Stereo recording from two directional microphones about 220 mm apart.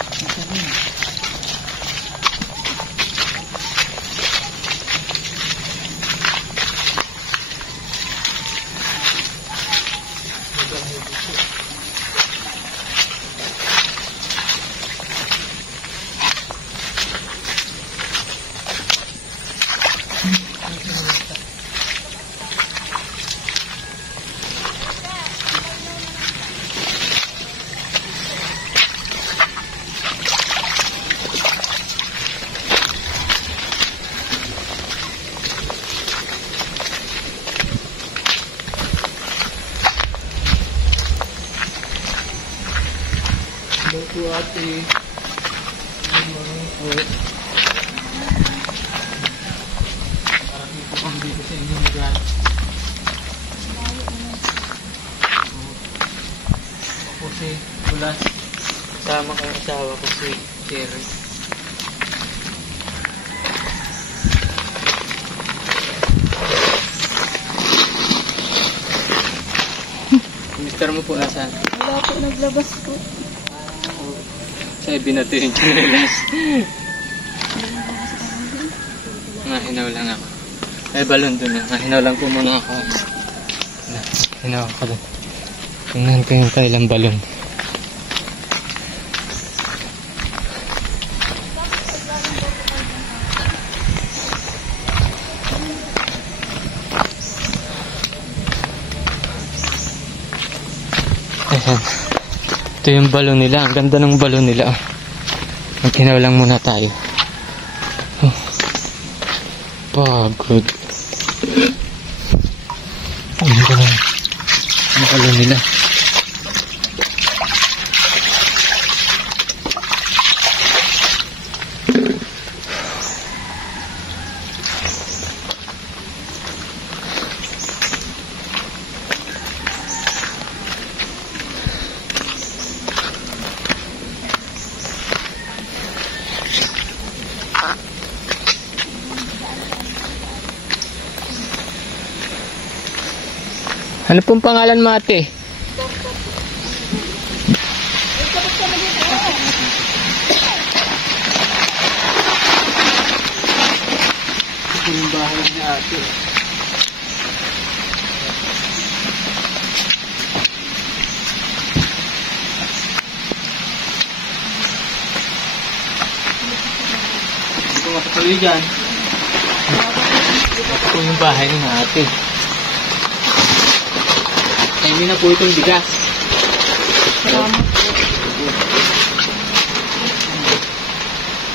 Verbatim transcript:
Hello po ate. Good morning po. Parang dito kami dito sa inyong lugar. Ako si Bulas. Kasama kayong asawa ko si Cherry. Mister mo po nasaan? Wala po, naglabas po. Saya binato yung chinelas. Mahinaw lang ako. Ay, balon doon na. Mahinaw lang po muna ako. Hinaw ako doon. Tingnan ko yung kailang balon. Ayan. Ito yung balon nila. Ang ganda ng balon nila. Magkinaw lang muna tayo. Oh. Pagod. Ang ganda ng ang balon nila. Ano pong pangalan mo ate? Ito yung bahay ni ate. Hindi ko makatuloy dyan. Ito yung bahay ni ate. Hindi na po itong bigas. Salamat po.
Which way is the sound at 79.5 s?
Centre (ahead or behind).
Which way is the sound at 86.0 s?
40° right (ahead or behind).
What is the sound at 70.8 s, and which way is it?
Speech, 5° left (ahead or behind).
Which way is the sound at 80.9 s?
10° left (ahead or behind).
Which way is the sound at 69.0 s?
5° left (ahead or behind).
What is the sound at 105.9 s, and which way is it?
Speech, 10° right (ahead or behind).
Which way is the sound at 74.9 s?
5° right (ahead or behind).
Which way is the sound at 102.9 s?
5° left (ahead or behind).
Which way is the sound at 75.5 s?
10° left (ahead or behind).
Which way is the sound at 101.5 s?
Centre (ahead or behind).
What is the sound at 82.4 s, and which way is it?
Speech, 30° right (ahead or behind).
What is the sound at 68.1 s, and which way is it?
Clip-clop, 20° left (ahead or behind).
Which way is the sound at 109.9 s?
35° right (ahead or behind).